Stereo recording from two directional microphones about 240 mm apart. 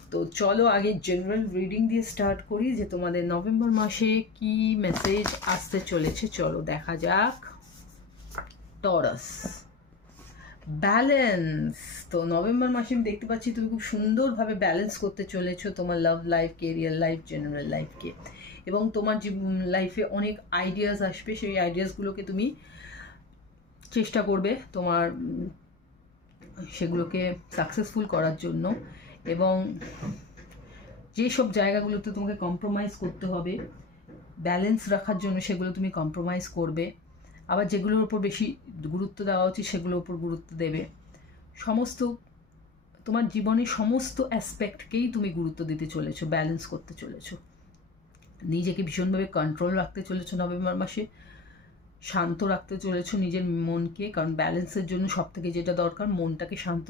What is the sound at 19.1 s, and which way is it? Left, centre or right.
Speech, left.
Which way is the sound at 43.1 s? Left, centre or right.
Left.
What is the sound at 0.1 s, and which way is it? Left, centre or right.
Speech, left.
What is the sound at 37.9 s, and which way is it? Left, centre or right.
Speech, left.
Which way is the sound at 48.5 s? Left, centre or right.
Left.